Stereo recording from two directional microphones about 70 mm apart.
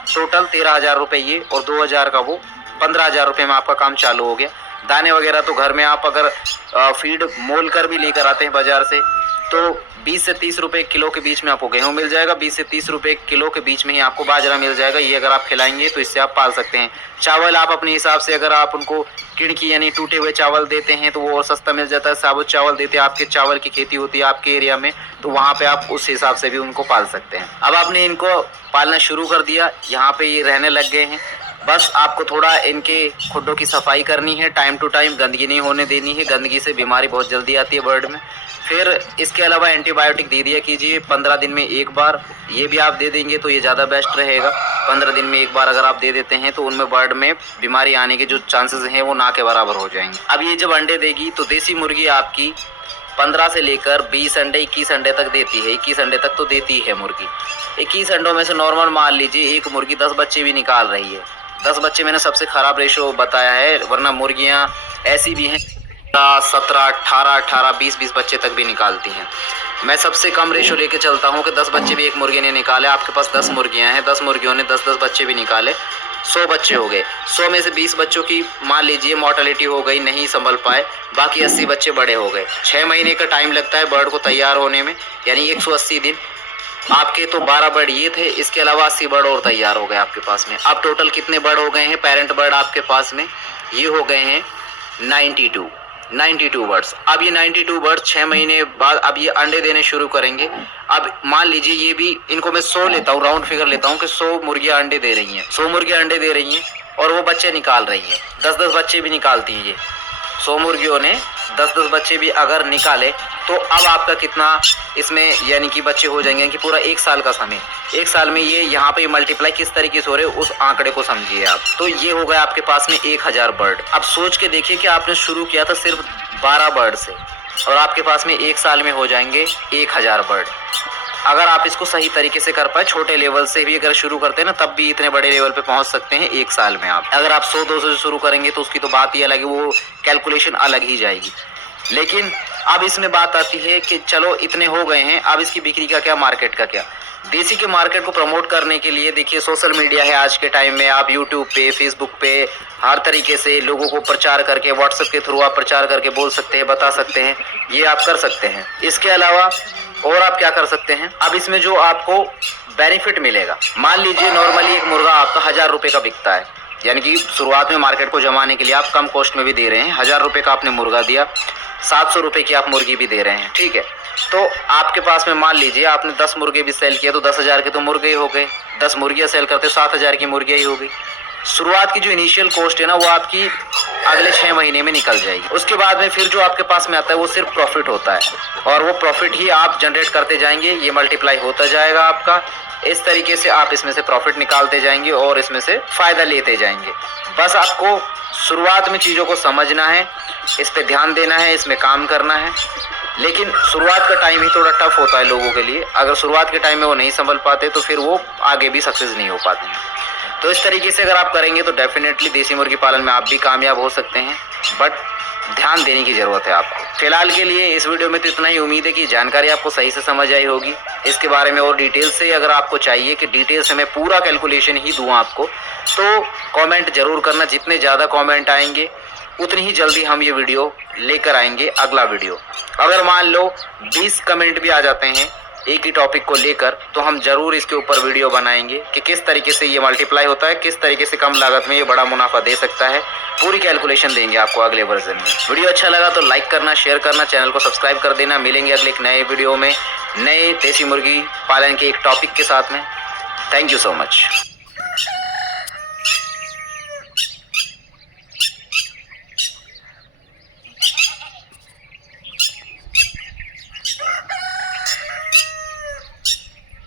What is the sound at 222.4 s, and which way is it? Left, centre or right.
Speech, right.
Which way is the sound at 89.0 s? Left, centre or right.
Right.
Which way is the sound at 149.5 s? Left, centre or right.
Right.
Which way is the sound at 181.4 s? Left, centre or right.
Right.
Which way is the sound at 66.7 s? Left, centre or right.
Right.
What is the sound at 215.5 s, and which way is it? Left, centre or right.
A man's voice, right.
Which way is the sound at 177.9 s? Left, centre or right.
Right.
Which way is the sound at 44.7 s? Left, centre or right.
Right.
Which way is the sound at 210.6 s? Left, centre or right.
Right.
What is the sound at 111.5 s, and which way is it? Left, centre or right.
A man's voice, right.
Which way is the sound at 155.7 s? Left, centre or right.
Right.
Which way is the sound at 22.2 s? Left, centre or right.
Right.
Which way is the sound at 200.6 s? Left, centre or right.
Right.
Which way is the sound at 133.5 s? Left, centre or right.
Right.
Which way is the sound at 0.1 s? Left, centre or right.
Right.